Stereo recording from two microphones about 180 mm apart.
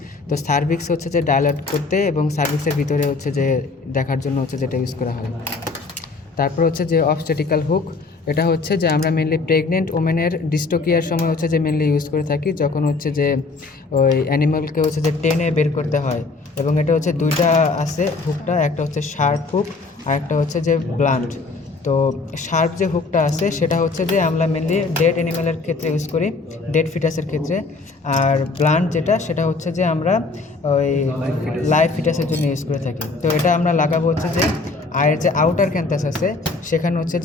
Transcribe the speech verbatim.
তো সার্ভিক্স হচ্ছে যে ডায়াল করতে এবং সার্ভিক্সের ভিতরে হচ্ছে যে দেখার জন্য হচ্ছে যেটা ইউজ করা হয়। তারপর হচ্ছে যে অবস্টেটিক্যাল হুক, এটা হচ্ছে যে আমরা মেনলি প্রেগনেন্ট ওমেনের ডিস্টোকিয়ার সময় হচ্ছে যে মেনলি ইউজ করে থাকি, যখন হচ্ছে যে ওই অ্যানিমালকে হচ্ছে যে টেনে বের করতে হয়। এবং এটা হচ্ছে দুইটা আছে হুকটা, একটা হচ্ছে শার্প হুক আর একটা হচ্ছে যে ব্লান্ট। তো শার্প যে হুকটা আছে সেটা হচ্ছে যে আমরা মেনলি ডেড অ্যানিমেলের ক্ষেত্রে ইউজ করি, ডেড ফিটাসের ক্ষেত্রে। আর ব্লান্ট যেটা সেটা হচ্ছে যে আমরা ওই লাইভ ফিটাসের জন্য ইউজ করে থাকি। তো এটা আমরা লাগাবো হচ্ছে যে আয়ের যে আউটার ক্যান্থাস আছে সেখানে হচ্ছে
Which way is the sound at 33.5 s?
45° left (ahead or behind).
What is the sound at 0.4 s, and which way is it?
Speech, 50° left (ahead or behind).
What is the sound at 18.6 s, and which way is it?
A woman's voice, 40° left (ahead or behind).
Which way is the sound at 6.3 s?
55° left (ahead or behind).